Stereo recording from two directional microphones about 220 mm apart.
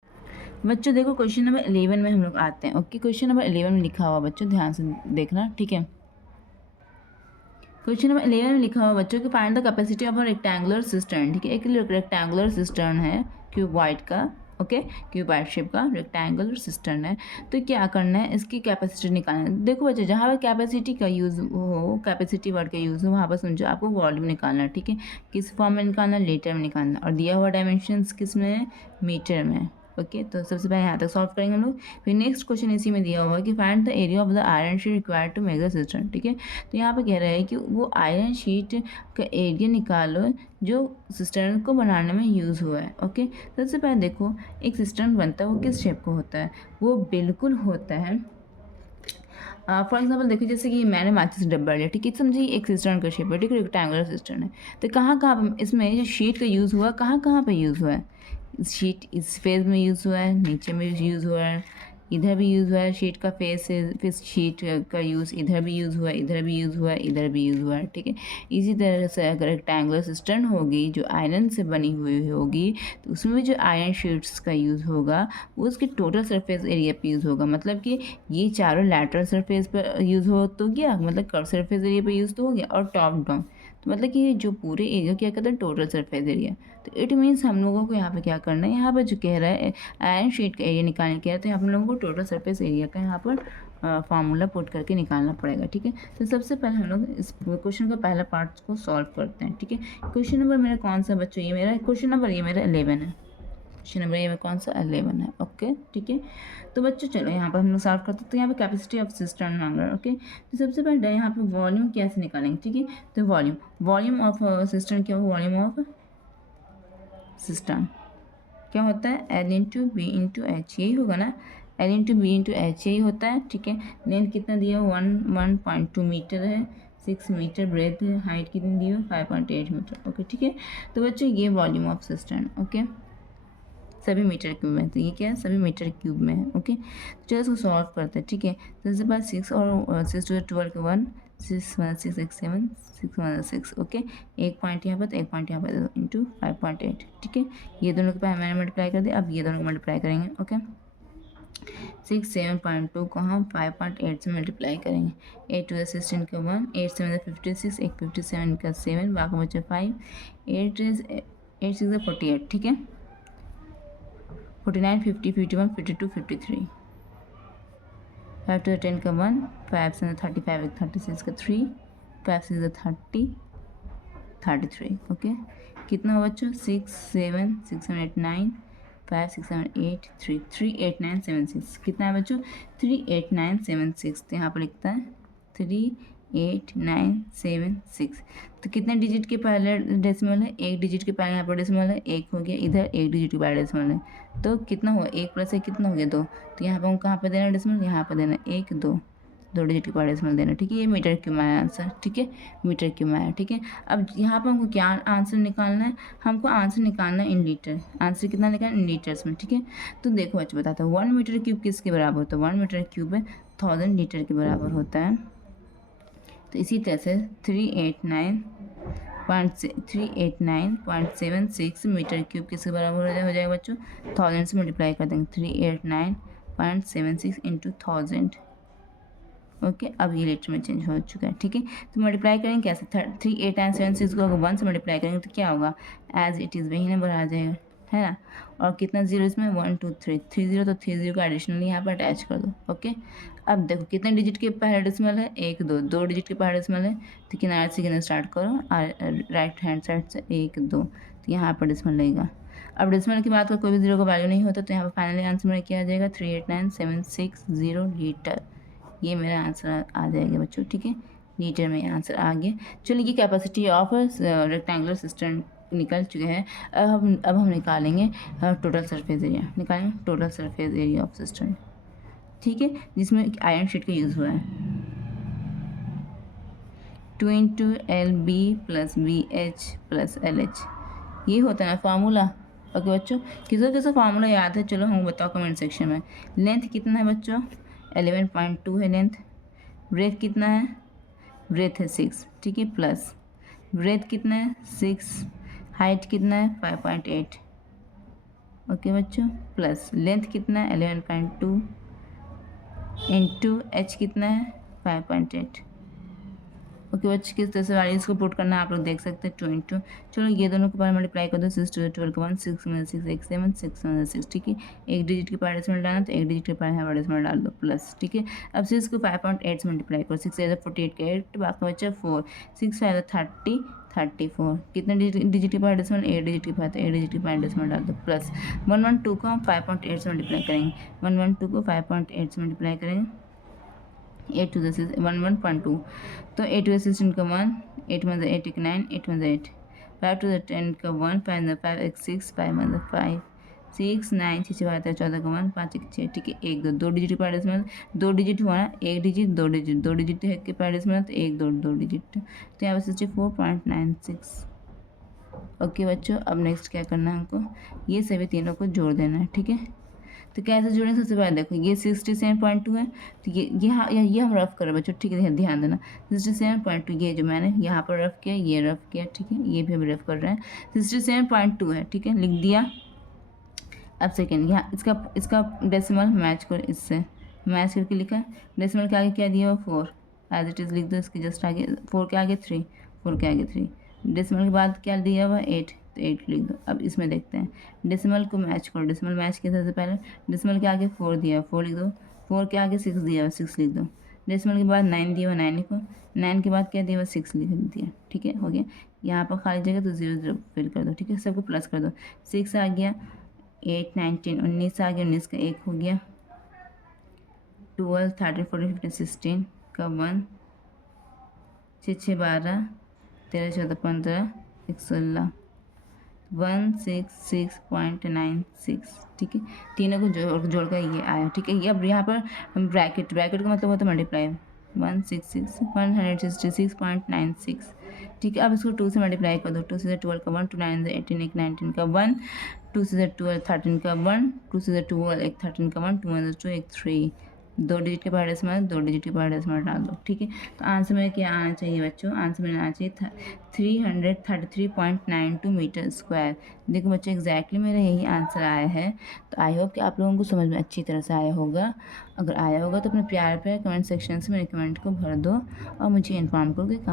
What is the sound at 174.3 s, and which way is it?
Speech, 45° left (ahead or behind).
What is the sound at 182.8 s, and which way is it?
A woman's voice, 50° left (ahead or behind).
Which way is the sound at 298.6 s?
45° left (ahead or behind).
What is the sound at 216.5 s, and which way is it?
A woman's voice, 45° left (ahead or behind).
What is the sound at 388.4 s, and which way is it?
A woman's voice, 40° left (ahead or behind).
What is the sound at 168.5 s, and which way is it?
Speech, 50° left (ahead or behind).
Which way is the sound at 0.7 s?
45° left (ahead or behind).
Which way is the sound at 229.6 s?
45° left (ahead or behind).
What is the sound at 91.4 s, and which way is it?
A woman's voice, 45° left (ahead or behind).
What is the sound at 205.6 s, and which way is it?
A woman's voice, 45° left (ahead or behind).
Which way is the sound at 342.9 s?
40° left (ahead or behind).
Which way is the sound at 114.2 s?
50° left (ahead or behind).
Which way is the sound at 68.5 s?
35° left (ahead or behind).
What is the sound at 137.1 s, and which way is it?
A woman's voice, 45° left (ahead or behind).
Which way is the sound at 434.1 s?
40° left (ahead or behind).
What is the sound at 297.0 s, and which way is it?
Speech, 45° left (ahead or behind).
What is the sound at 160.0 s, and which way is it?
Speech, 45° left (ahead or behind).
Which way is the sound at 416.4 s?
45° left (ahead or behind).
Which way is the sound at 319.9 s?
40° left (ahead or behind).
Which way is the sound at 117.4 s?
45° left (ahead or behind).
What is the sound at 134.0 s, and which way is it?
Speech, 45° left (ahead or behind).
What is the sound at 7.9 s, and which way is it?
Speech, 40° left (ahead or behind).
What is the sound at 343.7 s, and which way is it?
Speech, 40° left (ahead or behind).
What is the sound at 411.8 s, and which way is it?
A woman's voice, 40° left (ahead or behind).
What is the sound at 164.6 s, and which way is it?
Speech, 45° left (ahead or behind).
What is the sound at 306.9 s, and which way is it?
Speech, 40° left (ahead or behind).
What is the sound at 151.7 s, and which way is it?
A woman's voice, 45° left (ahead or behind).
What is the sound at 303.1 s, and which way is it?
Speech, 40° left (ahead or behind).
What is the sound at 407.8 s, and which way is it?
A woman's voice, 40° left (ahead or behind).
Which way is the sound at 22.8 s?
45° left (ahead or behind).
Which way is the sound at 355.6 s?
35° left (ahead or behind).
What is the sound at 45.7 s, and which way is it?
Speech, 45° left (ahead or behind).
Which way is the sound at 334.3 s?
40° left (ahead or behind).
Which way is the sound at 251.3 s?
45° left (ahead or behind).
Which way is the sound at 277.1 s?
45° left (ahead or behind).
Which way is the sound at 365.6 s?
40° left (ahead or behind).